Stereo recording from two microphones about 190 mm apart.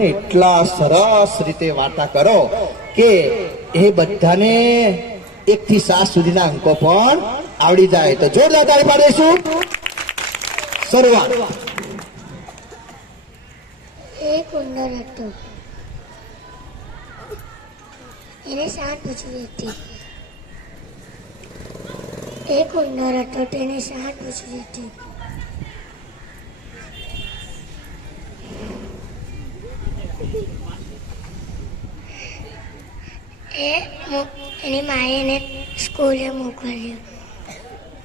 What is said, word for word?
એટલા સરસ રીતે વાર્તા કરો કે એ બધાને એક થી સાત સુધીના અંકો પણ આવડી જાય. તો જોરદાર તાળી પાડીશું. શરૂઆત. એક ઉંદર હતો, એને સાત પૂછડી હતી. એક ઉંદર હતો, તેને સાત પૂછડી હતી. એ એની માએ એને સ્કૂલે મોકલ્યો.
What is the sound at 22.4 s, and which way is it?
A woman's voice, 55° right (ahead or behind).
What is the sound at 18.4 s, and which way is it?
Speech, 50° right (ahead or behind).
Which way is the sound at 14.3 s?
50° right (ahead or behind).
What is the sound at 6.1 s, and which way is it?
Speech, 50° right (ahead or behind).